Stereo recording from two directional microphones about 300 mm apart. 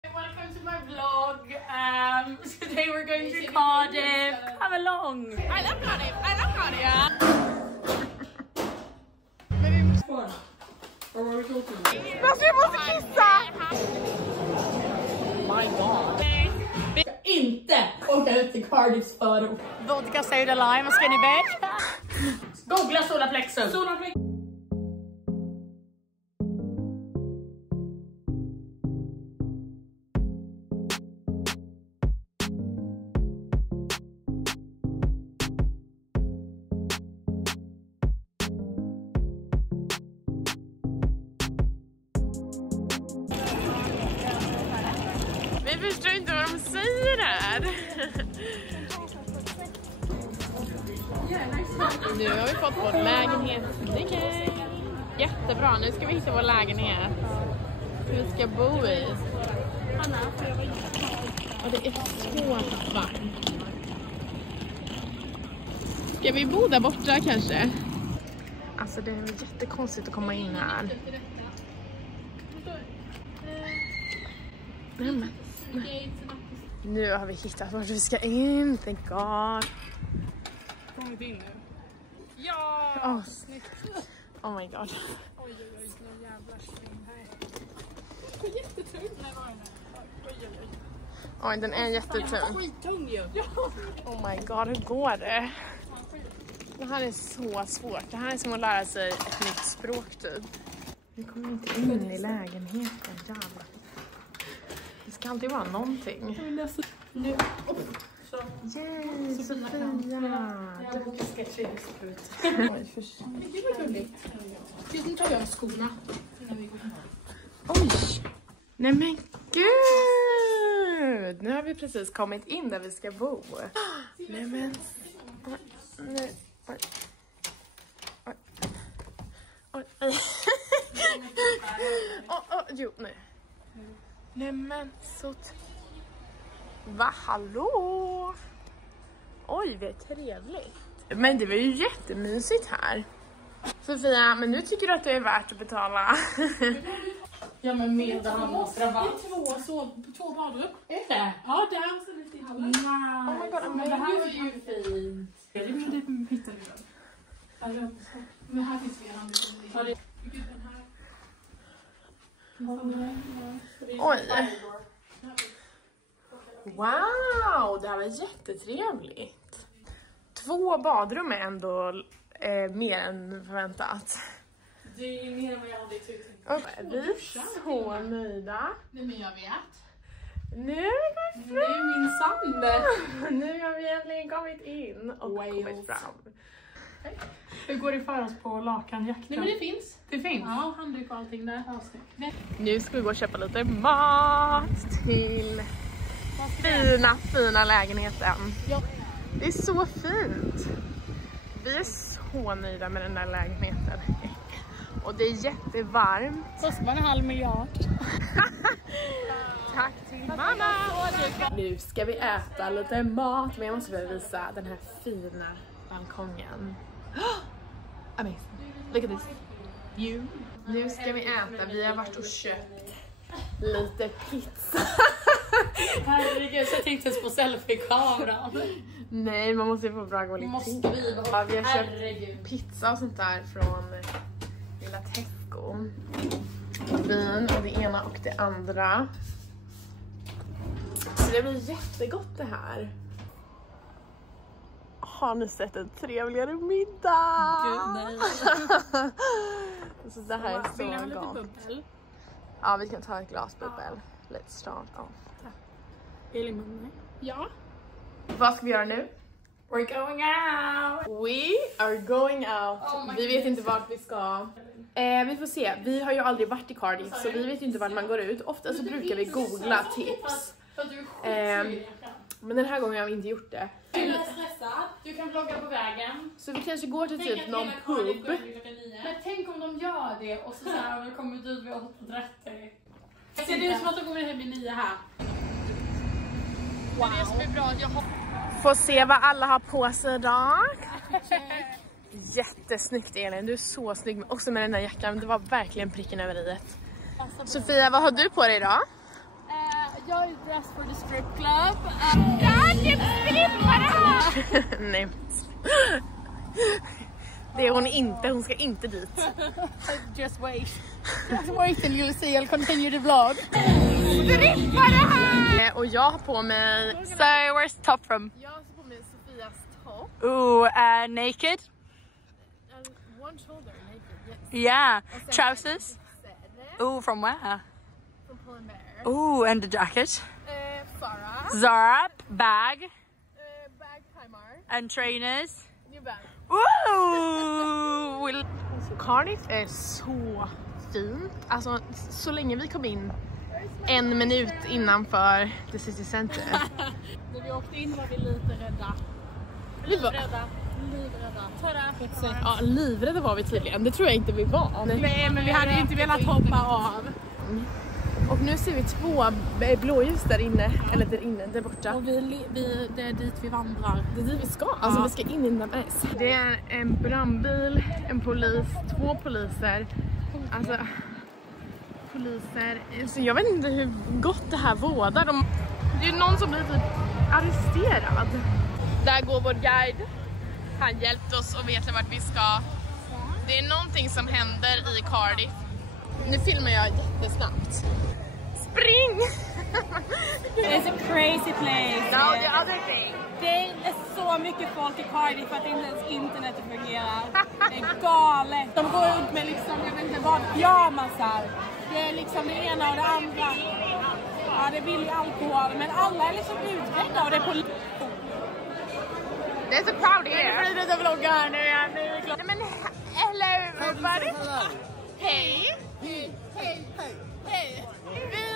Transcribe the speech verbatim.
Welcome to my vlog. Um, today we're going to Cardiff. Come along. I love Cardiff. I love Cardiff. Maybe one. Or are we talking? Varför måste kissa? My God. Inte åka ut till Cardiffs förort. Vodka Soda Lime och Skinny Bitch. Googla Solarplexum. Solarplexum. Vi förstår inte vad de säger här. Nu har vi fått vår lägenhet. Jättebra, nu ska vi hitta vår lägenhet. Vi ska bo i. Och det är så varmt. Ska vi bo där borta kanske? Alltså det är jättekonstigt att komma in här. Nej, men. Nu har vi hittat vart vi ska in. Thank God. Kommit in nu. Ja! Oh, snyggt. Oh my God. Oj, oj, oj. Såna jävla spring här. Det är jättetung när var den här. Oj, oj, oj. Oj, den är jättetung. Den är skittung ju. Oh my God, hur går det? Det här är så svårt. Det här är som att lära sig ett nytt språk typ. Vi kommer inte in i lägenheten. Jävlar. Det ska alltid vara någonting. Nu. Oh, så. Yay, Sofia. Jag ska ut. Oj, för sig. Det var gulligt. Nu tar jag skorna. Oj. Nej men gud. Nu har vi precis kommit in där vi ska bo. Nej men. Oj, nej. Oj. Oj. Oj. Oj. Åh, åh, jo, nej. Nej men så t- va, hallå? Oj, det är trevligt. Men det var ju jättemysigt här. Sofia, men nu tycker du att det är värt att betala? Ja, men med rabatt. Två, så, två badrum. Är det? Ja, där så lite i hallen. Oh my God, men det här var ju fint. Det hittar vi då. Men här finns vi en. Den här. Oj. Wow, det här var jättetrevligt. Två badrum är ändå eh, mer än förväntat. Det är mer än vad jag hade tyckt. Vi är så nöjda. Nej, men jag vet. Nu är det fram. Nu är min sande. Nu har vi äntligen kommit in och Wales. kommit fram. Hej. Hur går det för oss på lakanjakten? Nej, men det finns. Det finns? Ja, handduk och allting där. Ja, nu ska vi gå och köpa lite mat till fina, fina lägenheten. Ja. Det är så fint. Vi är så nöjda med den där lägenheten. Och det är jättevarmt. Kostar en halv miljard. Tack till mamma. Nu ska vi äta lite mat. Men jag måste visa den här fina balkongen. Amazing. Look at this view. Nu ska vi äta. Vi har varit och köpt Lite pizza. Herregud, jag tänkte på selfie-kameran. Nej, man måste ju få bra kvalitet. Måste vi ha. Vi har köpt pizza och sånt där från lilla Tesco. Vin och det ena och det andra. Så det blir jättegott det här. Har ni sett en trevligare middag? Gud, nej. Så det här är så, så gott. Bubbel? Ja, vi kan ta ett glas bubbel. Ja. Let's start off. Elin med mig? Ja. Vad ska vi göra nu? We're going out! We are going out. Oh vi vet inte vart vi ska. Eh, vi får se. Vi har ju aldrig varit i Cardiff, så vi vet ju inte vart man går ut. Ofta så brukar vi googla tips. Eh, men den här gången har vi inte gjort det. Du är stressad. Du kan vlogga på vägen. Så vi kanske går till typ någon pub. Men tänk om de gör det och så såhär och vi kommer ut vid åtta trettio. Ser det ut som att de kommer hem vid nio här? Wow. Det är det som är bra att jag har... Får se vad alla har på sig idag. Jättesnyggt Elin, du är så snygg. Också med den där jackan, det var verkligen pricken över iet. Sofia, vad har du på dig idag? Uh, jag är dressed for the strip club. Uh, jag är strippare! Nej. Det är hon inte, hon ska inte dit. Just wait. Just wait and you'll see, I'll continue the vlog. Strippare! Och jag har på mig... So, where's the top from? Jag har på mig Sofias topp. Ooh, uh, naked. Uh, one shoulder naked, yes. Yeah, trousers. Ooh, from where? From Pull and Bear. Ooh, and the jacket? Uh, Zara. Zara, bag. Uh, bag, Primark. And trainers. New bag. Ooh! Cardiff är så fint. Alltså, så länge vi kom in en minut innanför The City Center. När vi åkte in var vi lite rädda. Livrädda. Livrädda. Torra. Ja, livrädda var vi tydligen. Det tror jag inte vi var. Nej, men vi hade ju inte velat hoppa av. Mm. Och nu ser vi två blåljus där inne, eller där inne, där borta. Och vi, vi, det är dit vi vandrar. Det är dit vi ska, alltså ja. Vi ska in i den där. Det är en brandbil, en polis, två poliser. Alltså, poliser. Så jag vet inte hur gott det här vårdar. De, det är ju någon som blir typ arresterad. Där går vår guide. Han hjälpte oss och vet vart vi ska. Det är någonting som händer i Cardiff. Nu filmar jag jättesnabbt. Spring! It's a crazy place. Now the other thing. Det är så mycket folk i Cardiff för att inte ens internet fungerar. Det är galet. De går ut med liksom, jag vet inte vad, pyjamasar. Det är liksom det ena och det andra. Ja, det är billig alkohol. Men alla är liksom utklädda och det är på... Det är så proud here. Det är lite vlogga här nu igen. Nej men, hello everybody. Hej. Hej, hej, hej, hej.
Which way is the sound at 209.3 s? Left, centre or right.
Left.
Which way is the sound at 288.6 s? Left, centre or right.
Centre.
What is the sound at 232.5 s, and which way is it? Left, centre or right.
A woman's voice, centre.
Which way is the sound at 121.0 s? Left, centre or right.
Centre.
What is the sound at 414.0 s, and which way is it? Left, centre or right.
Speech, centre.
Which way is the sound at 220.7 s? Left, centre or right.
Centre.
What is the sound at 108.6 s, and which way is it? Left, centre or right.
Speech, centre.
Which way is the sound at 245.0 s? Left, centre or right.
Centre.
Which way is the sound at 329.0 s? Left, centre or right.
Centre.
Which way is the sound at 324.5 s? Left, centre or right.
Centre.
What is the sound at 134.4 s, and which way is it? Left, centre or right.
Speech, centre.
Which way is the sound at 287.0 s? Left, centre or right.
Left.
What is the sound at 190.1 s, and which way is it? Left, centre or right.
Speech, centre.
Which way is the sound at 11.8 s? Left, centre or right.
Centre.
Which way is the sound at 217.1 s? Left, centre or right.
Centre.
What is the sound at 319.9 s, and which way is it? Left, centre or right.
Speech, centre.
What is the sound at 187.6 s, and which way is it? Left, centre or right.
Speech, centre.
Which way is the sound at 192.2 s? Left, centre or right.
Centre.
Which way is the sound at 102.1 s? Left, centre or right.
Centre.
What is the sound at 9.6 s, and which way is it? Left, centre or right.
Music, right.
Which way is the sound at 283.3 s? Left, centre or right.
Centre.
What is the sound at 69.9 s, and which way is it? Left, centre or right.
Speech, centre.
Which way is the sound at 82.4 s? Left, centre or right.
Left.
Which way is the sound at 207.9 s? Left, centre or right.
Centre.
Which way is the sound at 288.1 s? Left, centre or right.
Left.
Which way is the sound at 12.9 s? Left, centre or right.
Centre.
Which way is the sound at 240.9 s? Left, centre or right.
Centre.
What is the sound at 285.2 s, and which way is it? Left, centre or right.
Vehicle, left.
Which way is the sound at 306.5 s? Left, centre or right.
Centre.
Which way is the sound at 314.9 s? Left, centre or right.
Centre.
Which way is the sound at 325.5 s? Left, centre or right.
Centre.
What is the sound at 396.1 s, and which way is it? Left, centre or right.
Speech, centre.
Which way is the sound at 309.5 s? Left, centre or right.
Centre.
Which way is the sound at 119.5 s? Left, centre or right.
Centre.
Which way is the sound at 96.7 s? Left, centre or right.
Centre.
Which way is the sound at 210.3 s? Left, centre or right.
Centre.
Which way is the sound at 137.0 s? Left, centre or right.
Centre.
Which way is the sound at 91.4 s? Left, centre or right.
Centre.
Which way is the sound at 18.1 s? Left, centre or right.
Centre.